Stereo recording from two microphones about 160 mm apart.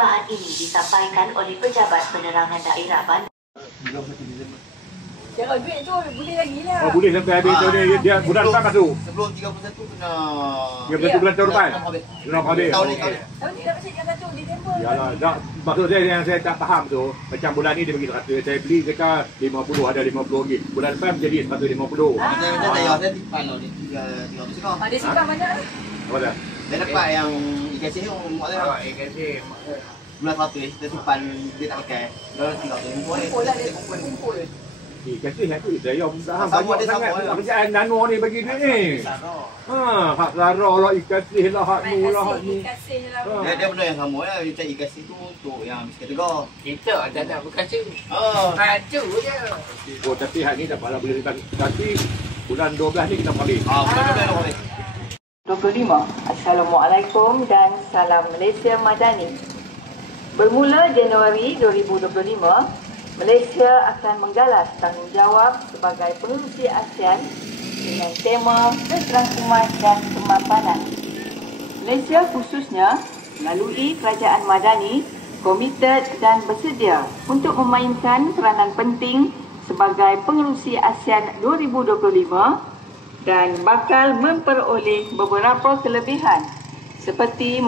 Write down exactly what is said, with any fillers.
Saat ini disampaikan oleh Pejabat Penerangan Daerah Bandar. Kalau duit tu boleh lagi lah. Oh boleh sampai habis tu dia, dia bulan depan masuk. Sebelum tiga puluh satu kena tiga puluh satu bulan tahun depan. Belum habis. Tahun ni tahun ni dapat tiga satu Disember. Yalah, tak maksud saya yang saya tak faham tu, macam bulan ni dia bagi seratus, saya beli dekat lima puluh ada lima puluh ringgit. Bulan depan menjadi seratus lima puluh. Ah, macam macam saya saya tipan ni tiga ratus kau. Ada simpan banyak. Apa dah? Dia dapat yang ikan sini mak saya. Ikan sini mak saya. Bulan seratus dia simpan dia tak pakai. Dalam tiga ratus ringgit. Kumpul lah dia kumpul. Eh, kasih aku saya pun tak faham banyak sangat pekerjaan nano ni bagi duit ni. Ha, hak Zara lah, Ikasih lah, hak Nur lah, hak ni. Dia dia benda yang sama lah, dia cari Ikasih tu untuk yang miskin tegar. Kita ada nak berkaca. Oh, kaca je. Oh, tapi hak ni tak apalah boleh datang. Tapi bulan dua belas ni kita balik. Ha, bulan dua belas kita balik. dua puluh lima. Assalamualaikum dan salam Malaysia Madani. Bermula Januari dua ribu dua puluh lima, Malaysia akan menggalas tanggungjawab sebagai pengerusi ASEAN dengan tema keserangkuman dan kemapanan. Malaysia khususnya melalui Kerajaan Madani komited dan bersedia untuk memainkan peranan penting sebagai pengerusi ASEAN dua ribu dua puluh lima dan bakal memperoleh beberapa kelebihan seperti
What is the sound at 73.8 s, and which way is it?
Speech, 30° right (ahead or behind).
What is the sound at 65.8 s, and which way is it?
Speech, 90° left.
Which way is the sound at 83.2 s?
55° right (ahead or behind).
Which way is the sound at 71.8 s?
30° right (ahead or behind).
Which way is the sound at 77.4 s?
30° right (ahead or behind).